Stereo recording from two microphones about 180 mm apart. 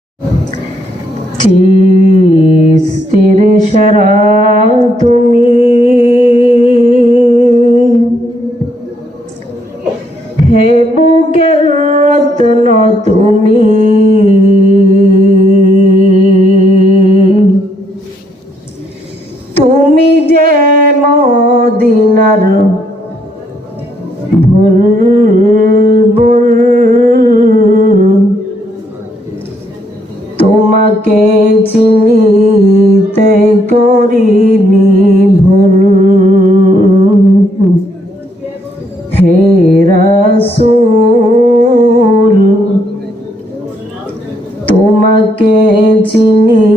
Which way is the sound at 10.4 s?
40° right (ahead or behind).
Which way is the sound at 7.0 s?
35° left (ahead or behind).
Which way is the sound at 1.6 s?
45° right (ahead or behind).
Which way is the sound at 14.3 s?
50° right (ahead or behind).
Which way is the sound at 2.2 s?
30° left (ahead or behind).